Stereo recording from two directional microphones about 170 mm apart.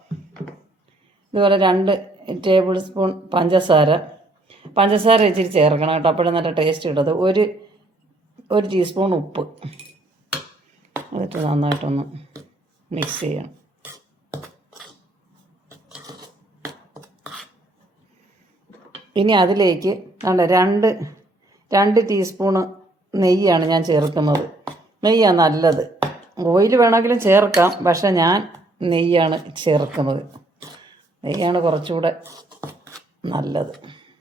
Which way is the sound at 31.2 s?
25° right (ahead or behind).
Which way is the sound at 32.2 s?
20° right (ahead or behind).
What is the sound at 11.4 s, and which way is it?
A woman's voice, 35° right (ahead or behind).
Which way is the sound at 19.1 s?
30° right (ahead or behind).